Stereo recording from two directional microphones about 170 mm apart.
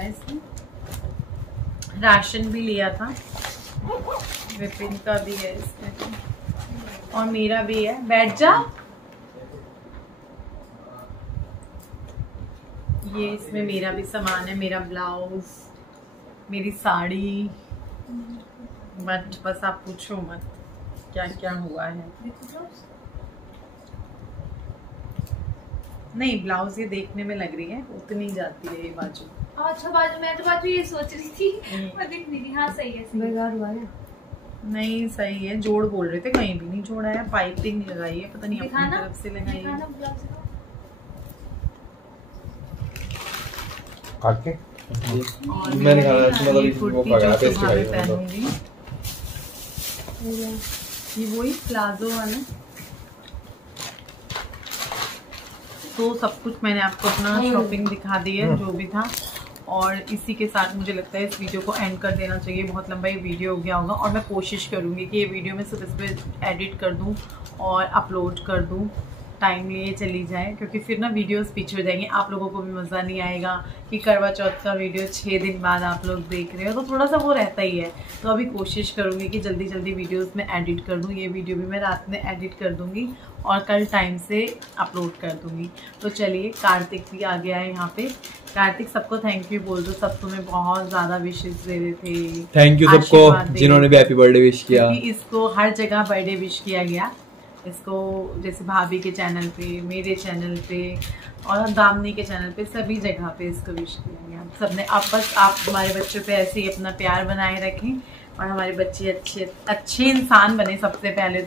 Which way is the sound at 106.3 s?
5° right (ahead or behind).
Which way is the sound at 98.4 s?
5° right (ahead or behind).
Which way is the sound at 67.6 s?
5° right (ahead or behind).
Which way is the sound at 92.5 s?
40° right (ahead or behind).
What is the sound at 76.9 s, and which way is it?
A woman's voice, 5° right (ahead or behind).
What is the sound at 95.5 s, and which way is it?
Speech, 5° right (ahead or behind).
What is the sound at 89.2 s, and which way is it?
Speech, 10° right (ahead or behind).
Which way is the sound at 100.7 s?
5° right (ahead or behind).